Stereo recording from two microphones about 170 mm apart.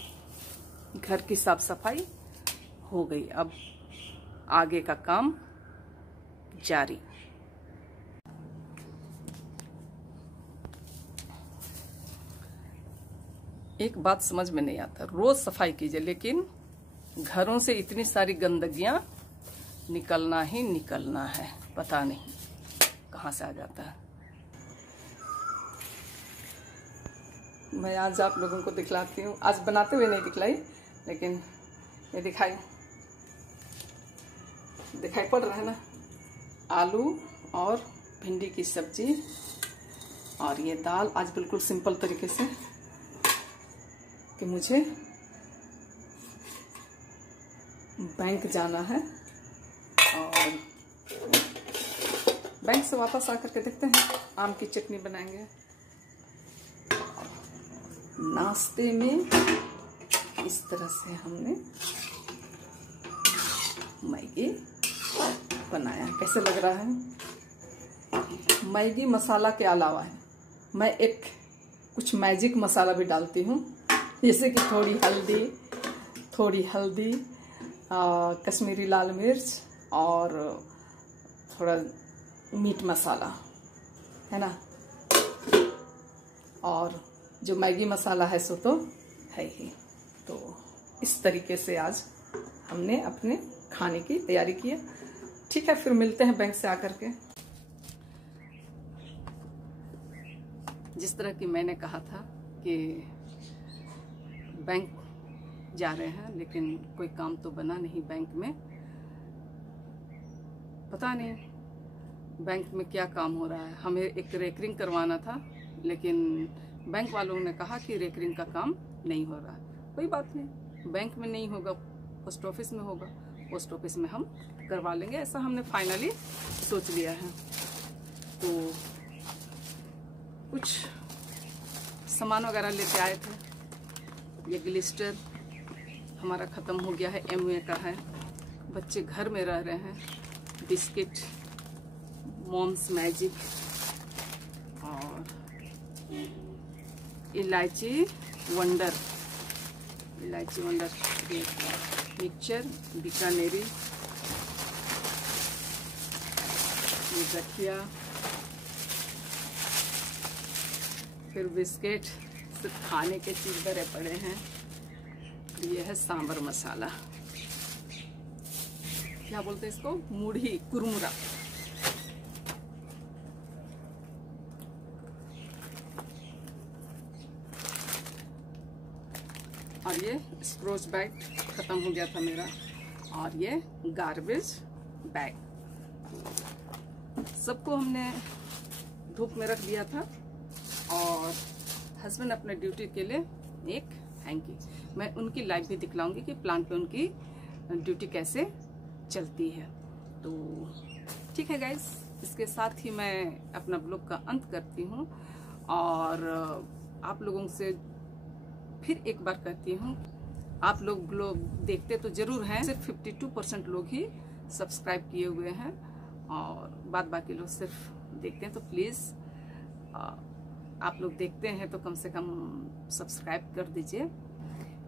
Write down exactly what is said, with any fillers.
घर की साफ सफाई हो गई। अब आगे का काम जारी। एक बात समझ में नहीं आता, रोज सफाई कीजिए लेकिन घरों से इतनी सारी गंदगियां निकलना ही निकलना है, पता नहीं कहां से आ जाता है। मैं आज आप लोगों को दिखलाती हूँ, आज बनाते हुए नहीं दिखलाई लेकिन ये दिखाई दिखाई पड़ रहा है ना, आलू और भिंडी की सब्जी और ये दाल। आज बिल्कुल सिंपल तरीके से कि मुझे बैंक जाना है और बैंक से वापस आकर के देखते हैं आम की चटनी बनाएंगे। नाश्ते में इस तरह से हमने मैगी बनाया। कैसे लग रहा है? मैगी मसाला के अलावा है, मैं एक कुछ मैजिक मसाला भी डालती हूँ, जैसे कि थोड़ी हल्दी थोड़ी हल्दी कश्मीरी लाल मिर्च और थोड़ा मीट मसाला है ना, और जो मैगी मसाला है सो तो है ही। तो इस तरीके से आज हमने अपने खाने की तैयारी की है। ठीक है, फिर मिलते हैं बैंक से आकर के। जिस तरह की मैंने कहा था कि बैंक जा रहे हैं लेकिन कोई काम तो बना नहीं बैंक में, पता नहीं बैंक में क्या काम हो रहा है। हमें एक रेकरिंग करवाना था लेकिन बैंक वालों ने कहा कि रेकरिंग का काम नहीं हो रहा। कोई बात नहीं, बैंक में नहीं होगा पोस्ट ऑफिस में होगा, पोस्ट ऑफिस में हम करवा लेंगे, ऐसा हमने फाइनली सोच लिया है। तो कुछ सामान वगैरह लेके आए थे। ये ग्लिस्टर हमारा ख़त्म हो गया है, एम वे का है। बच्चे घर में रह रहे हैं। बिस्किट मॉम्स मैजिक और इलायची वंडर इलायची वंडर मिक्सचर बीकानेरी, ये गठिया, फिर बिस्किट, सिर्फ खाने के चीज भरे पड़े हैं। ये है सांबर मसाला, क्या बोलते हैं इसको, मुढ़ी कुरमुरा। और ये स्क्रोच बैग खत्म हो गया था मेरा, और ये गार्बेज बैग सबको हमने धूप में रख दिया था। और हस्बैंड अपने ड्यूटी के लिए एक हैंकी, मैं उनकी लाइफ भी दिखलाऊंगी कि प्लांट पे उनकी ड्यूटी कैसे चलती है। तो ठीक है गाइस, इसके साथ ही मैं अपना ब्लॉग का अंत करती हूँ और आप लोगों से फिर एक बार कहती हूँ, आप लोग ब्लॉग देखते तो जरूर हैं, सिर्फ बावन परसेंट लोग ही सब्सक्राइब किए हुए हैं और बाद बाकी लोग सिर्फ देखते हैं। तो प्लीज़ आप लोग देखते हैं तो कम से कम सब्सक्राइब कर दीजिए।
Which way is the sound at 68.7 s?
20° right (ahead or behind).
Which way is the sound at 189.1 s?
15° right (ahead or behind).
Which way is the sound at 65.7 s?
15° right (ahead or behind).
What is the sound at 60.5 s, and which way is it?
Speech, 15° right (ahead or behind).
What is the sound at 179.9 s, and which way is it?
Duck, 5° right (ahead or behind).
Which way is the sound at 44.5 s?
20° left (ahead or behind).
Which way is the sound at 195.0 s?
Centre (ahead or behind).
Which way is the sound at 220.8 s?
Centre (ahead or behind).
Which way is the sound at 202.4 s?
Centre (ahead or behind).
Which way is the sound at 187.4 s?
5° left (ahead or behind).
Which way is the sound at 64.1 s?
15° right (ahead or behind).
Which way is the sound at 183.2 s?
Centre (ahead or behind).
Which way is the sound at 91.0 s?
10° right (ahead or behind).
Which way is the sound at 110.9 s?
5° right (ahead or behind).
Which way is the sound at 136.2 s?
5° right (ahead or behind).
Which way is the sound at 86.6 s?
20° right (ahead or behind).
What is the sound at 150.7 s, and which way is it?
Speech, 10° right (ahead or behind).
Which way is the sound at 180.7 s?
Centre (ahead or behind).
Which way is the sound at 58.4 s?
20° right (ahead or behind).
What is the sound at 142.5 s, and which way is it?
Speech, 5° right (ahead or behind).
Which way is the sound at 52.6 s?
15° left (ahead or behind).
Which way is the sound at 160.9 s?
Centre (ahead or behind).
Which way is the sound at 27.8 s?
15° right (ahead or behind).